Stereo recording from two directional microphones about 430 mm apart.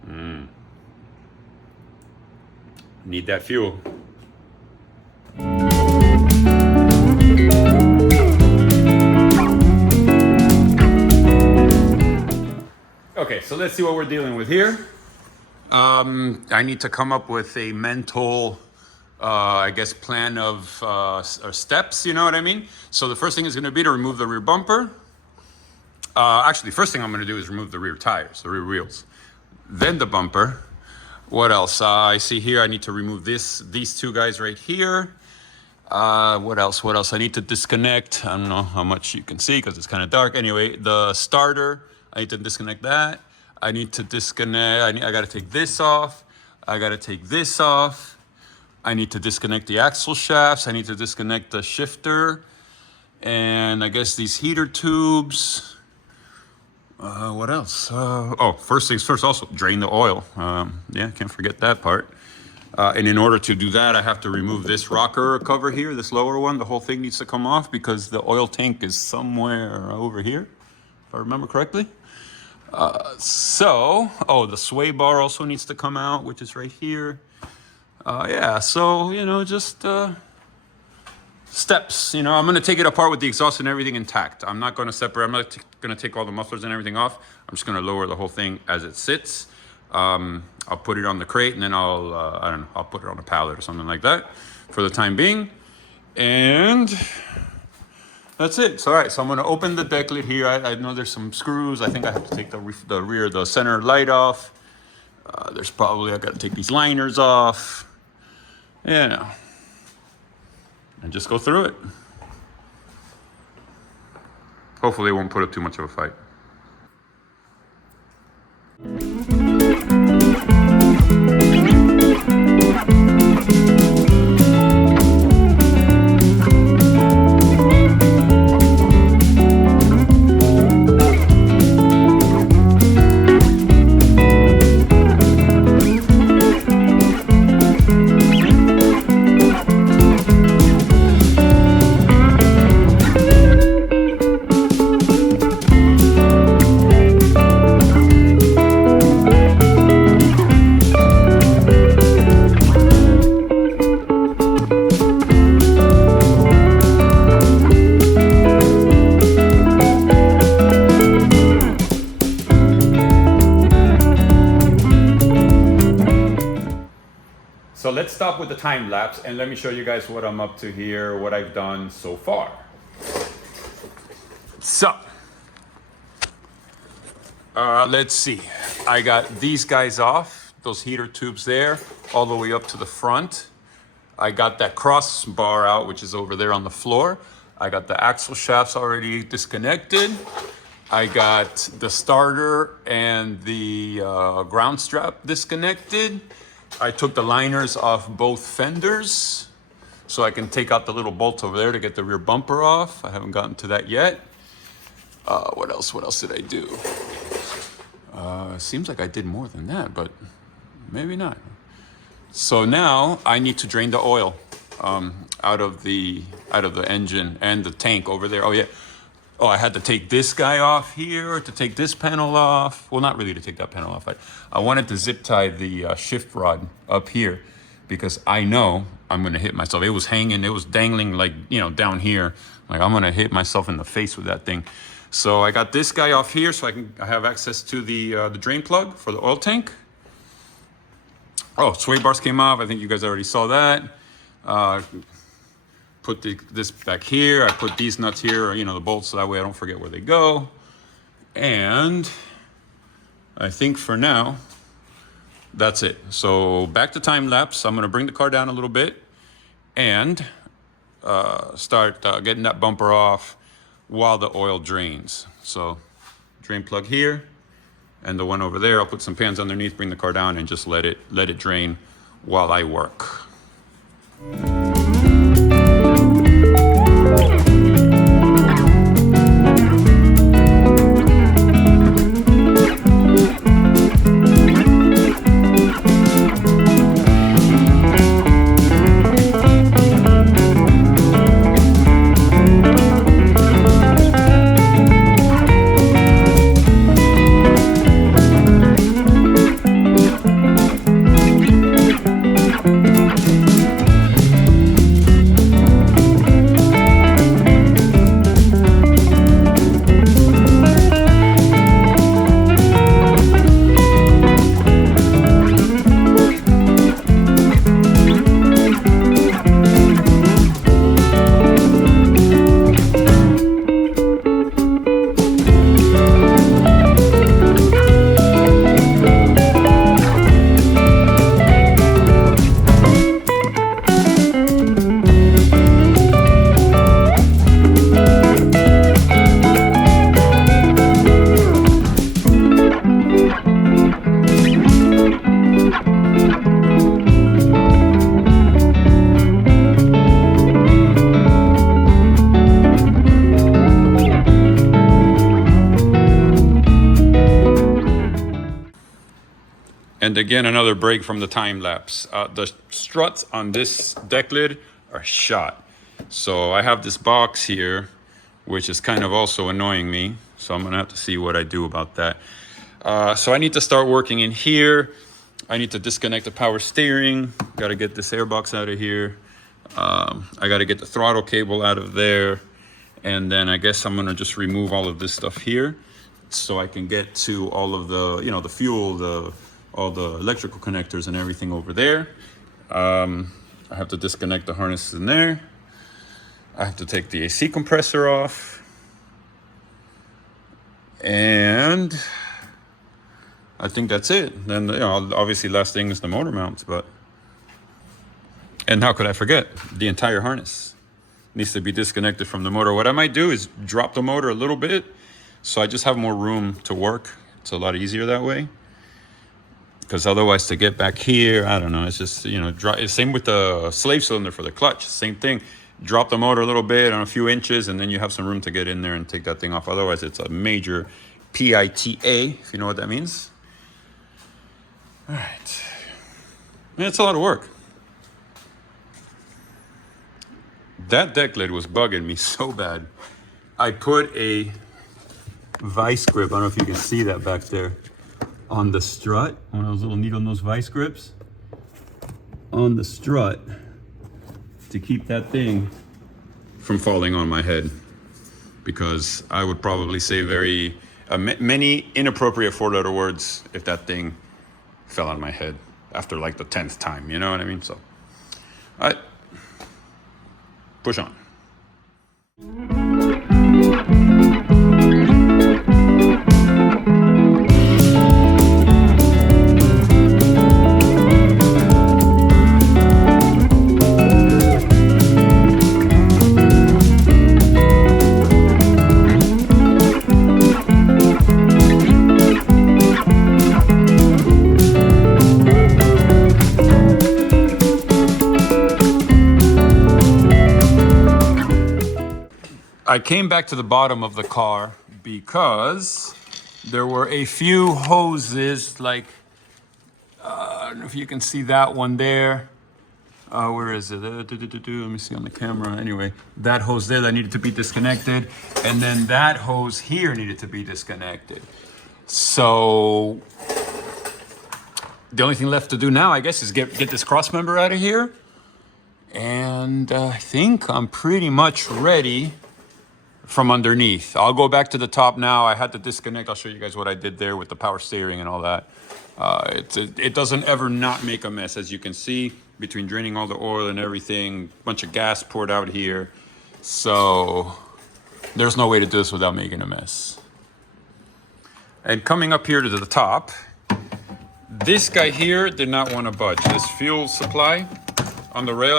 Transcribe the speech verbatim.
Mm. Need that fuel. Okay, so let's see what we're dealing with here. Um, I need to come up with a mental, uh, I guess, plan of uh, or steps, you know what I mean? So the first thing is gonna be to remove the rear bumper. Uh, actually, the first thing I'm gonna do is remove the rear tires, the rear wheels. Then the bumper. What else? Uh, I see here I need to remove this, these two guys right here. Uh, what else? What else? I need to disconnect. I don't know how much you can see because it's kind of dark. Anyway, the starter, I need to disconnect that. I need to disconnect, I, need, I gotta take this off. I gotta take this off. I need to disconnect the axle shafts. I need to disconnect the shifter. And I guess these heater tubes. Uh, what else? Uh, oh, first things first, also drain the oil. Um, yeah, can't forget that part. Uh, and in order to do that, I have to remove this rocker cover here, this lower one. The whole thing needs to come off because the oil tank is somewhere over here, if I remember correctly. Uh, so, oh, the sway bar also needs to come out, which is right here. Uh, yeah, so, you know, just uh, steps. You know, I'm going to take it apart with the exhaust and everything intact. I'm not going to separate. I'm not going to take all the mufflers and everything off. I'm just going to lower the whole thing as it sits. Um, I'll put it on the crate and then I'll, uh, I don't know, I'll put it on a pallet or something like that for the time being. And that's it. So, all right, so I'm going to open the deck lid here. I, I know there's some screws. I think I have to take the, the rear, the center light off. Uh, there's probably, I've got to take these liners off. You know, and just go through it. Hopefully it won't put up too much of a fight. So let's stop with the time lapse and let me show you guys what I'm up to here, what I've done so far. So, uh, let's see. I got these guys off, those heater tubes there, all the way up to the front. I got that crossbar out, which is over there on the floor. I got the axle shafts already disconnected. I got the starter and the uh, ground strap disconnected. I took the liners off both fenders so I can take out the little bolts over there to get the rear bumper off. I haven't gotten to that yet. Uh, what else? What else did I do? Uh, seems like I did more than that, but maybe not. So now I need to drain the oil um, out of the out of the engine and the tank over there. Oh yeah. Oh, I had to take this guy off here to take this panel off. Well, not really to take that panel off. I, I wanted to zip tie the uh, shift rod up here because I know I'm gonna hit myself. It was hanging, it was dangling like, you know, down here. Like I'm gonna hit myself in the face with that thing. So I got this guy off here so I can I have access to the, uh, the drain plug for the oil tank. Oh, sway bars came off. I think you guys already saw that. Uh, Put the, this back here. I put these nuts here, you know, the bolts, so that way I don't forget where they go. And I think for now, that's it. So back to time lapse. I'm gonna bring the car down a little bit and uh, start uh, getting that bumper off while the oil drains. So drain plug here and the one over there. I'll put some pans underneath, bring the car down and just let it, let it drain while I work. And again, another break from the time lapse. Uh, the struts on this deck lid are shot. So I have this box here, which is kind of also annoying me. So I'm gonna have to see what I do about that. Uh, so I need to start working in here. I need to disconnect the power steering. Gotta get this airbox out of here. Um, I gotta get the throttle cable out of there. And then I guess I'm gonna just remove all of this stuff here so I can get to all of the, you know, the fuel, the all the electrical connectors and everything over there. Um, I have to disconnect the harnesses in there. I have to take the A C compressor off. And I think that's it. Then, you know, obviously last thing is the motor mounts, but, and how could I forget? The entire harness needs to be disconnected from the motor. What I might do is drop the motor a little bit, so I just have more room to work. It's a lot easier that way. Because otherwise to get back here, I don't know, it's just, you know, dry, same with the slave cylinder for the clutch, same thing. Drop the motor a little bit on a few inches and then you have some room to get in there and take that thing off. Otherwise it's a major P I T A, if you know what that means. All right. Man, it's a lot of work. That deck lid was bugging me so bad. I put a vice grip, I don't know if you can see that back there, on the strut, one of those little needle nose vice grips on the strut to keep that thing from falling on my head, because I would probably say very uh, many inappropriate four letter words if that thing fell on my head after like the tenth time, you know what I mean? So, all right, push on. I came back to the bottom of the car because there were a few hoses, like, uh, I don't know if you can see that one there. Uh, where is it? Uh, do, do, do, do. Let me see on the camera. Anyway, that hose there that needed to be disconnected. And then that hose here needed to be disconnected. So the only thing left to do now, I guess, is get, get this cross member out of here. And uh, I think I'm pretty much ready from underneath. I'll go back to the top now. I had to disconnect. I'll show you guys what I did there with the power steering and all that. Uh, it, it, it doesn't ever not make a mess. As you can see, between draining all the oil and everything, bunch of gas poured out here. So there's no way to do this without making a mess. And coming up here to the top, this guy here did not want to budge. This fuel supply on the rail,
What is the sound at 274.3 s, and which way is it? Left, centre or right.
Music, centre.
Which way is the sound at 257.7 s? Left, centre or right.
Left.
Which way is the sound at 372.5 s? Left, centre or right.
Centre.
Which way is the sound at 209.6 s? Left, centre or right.
Centre.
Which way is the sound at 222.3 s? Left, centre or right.
Left.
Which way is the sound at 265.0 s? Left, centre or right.
Centre.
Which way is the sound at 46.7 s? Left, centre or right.
Centre.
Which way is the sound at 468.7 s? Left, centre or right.
Centre.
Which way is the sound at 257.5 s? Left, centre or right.
Left.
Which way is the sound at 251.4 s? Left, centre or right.
Left.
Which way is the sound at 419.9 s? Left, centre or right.
Centre.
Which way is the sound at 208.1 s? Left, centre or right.
Centre.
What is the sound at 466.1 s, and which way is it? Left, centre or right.
Speech, centre.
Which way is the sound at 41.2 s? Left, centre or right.
Centre.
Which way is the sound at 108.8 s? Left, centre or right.
Left.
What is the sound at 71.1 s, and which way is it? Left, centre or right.
Speech, centre.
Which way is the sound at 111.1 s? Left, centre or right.
Left.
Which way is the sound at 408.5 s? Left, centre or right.
Centre.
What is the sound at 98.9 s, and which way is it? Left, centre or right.
Speech, centre.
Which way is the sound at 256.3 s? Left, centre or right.
Left.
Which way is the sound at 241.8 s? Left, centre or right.
Centre.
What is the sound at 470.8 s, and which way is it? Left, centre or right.
A man's voice, centre.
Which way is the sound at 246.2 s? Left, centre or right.
Centre.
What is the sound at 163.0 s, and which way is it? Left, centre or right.
Music, centre.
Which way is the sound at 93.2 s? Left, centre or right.
Centre.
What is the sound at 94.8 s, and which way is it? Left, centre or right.
Speech, centre.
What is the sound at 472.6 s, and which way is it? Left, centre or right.
Music, centre.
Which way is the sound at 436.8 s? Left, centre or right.
Centre.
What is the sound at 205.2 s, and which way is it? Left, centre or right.
Speech, centre.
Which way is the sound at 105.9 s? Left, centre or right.
Centre.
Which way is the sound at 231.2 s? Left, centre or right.
Left.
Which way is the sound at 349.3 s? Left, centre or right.
Centre.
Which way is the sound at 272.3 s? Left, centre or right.
Centre.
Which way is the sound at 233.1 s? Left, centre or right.
Centre.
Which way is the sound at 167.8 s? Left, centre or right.
Centre.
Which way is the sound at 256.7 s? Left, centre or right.
Centre.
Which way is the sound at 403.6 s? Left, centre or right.
Centre.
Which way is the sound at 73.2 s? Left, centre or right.
Centre.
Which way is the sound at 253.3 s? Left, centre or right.
Left.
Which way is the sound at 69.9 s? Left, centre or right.
Centre.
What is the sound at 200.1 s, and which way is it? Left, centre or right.
Speech, centre.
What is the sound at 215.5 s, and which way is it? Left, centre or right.
Speech, centre.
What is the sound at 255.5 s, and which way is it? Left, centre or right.
Speech, centre.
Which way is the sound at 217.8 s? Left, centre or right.
Left.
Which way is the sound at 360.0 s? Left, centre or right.
Centre.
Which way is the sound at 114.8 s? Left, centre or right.
Centre.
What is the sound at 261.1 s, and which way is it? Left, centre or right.
Speech, left.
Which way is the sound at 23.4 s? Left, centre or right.
Centre.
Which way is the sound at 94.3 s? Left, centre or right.
Left.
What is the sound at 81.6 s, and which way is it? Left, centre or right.
Speech, centre.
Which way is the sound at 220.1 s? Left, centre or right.
Centre.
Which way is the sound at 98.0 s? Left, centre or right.
Centre.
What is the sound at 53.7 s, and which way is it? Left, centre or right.
Speech, centre.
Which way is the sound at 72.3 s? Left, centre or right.
Centre.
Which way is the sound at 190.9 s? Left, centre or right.
Left.